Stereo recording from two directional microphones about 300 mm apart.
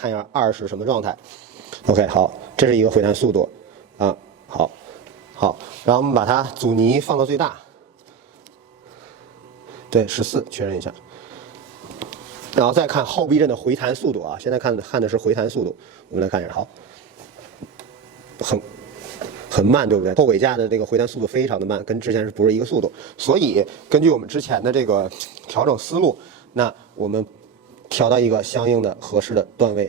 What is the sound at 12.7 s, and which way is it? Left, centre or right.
Speech, centre.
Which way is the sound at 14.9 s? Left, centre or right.
Centre.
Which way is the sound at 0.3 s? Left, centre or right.
Centre.